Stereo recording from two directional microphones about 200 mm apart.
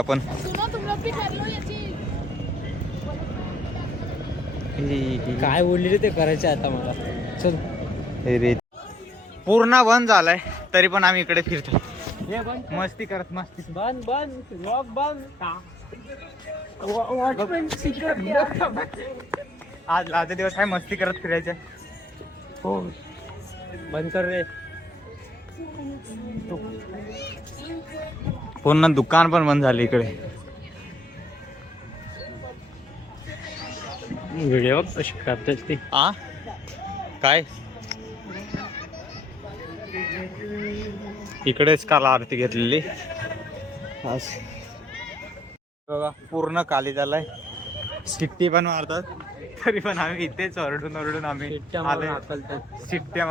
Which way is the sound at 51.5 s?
20° right (ahead or behind).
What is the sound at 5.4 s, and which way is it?
Speech, 40° left (ahead or behind).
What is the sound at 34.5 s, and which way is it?
Speech, 10° left (ahead or behind).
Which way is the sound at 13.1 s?
20° left (ahead or behind).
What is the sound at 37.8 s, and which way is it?
Music, 20° left (ahead or behind).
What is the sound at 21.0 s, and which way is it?
Speech, 5° left (ahead or behind).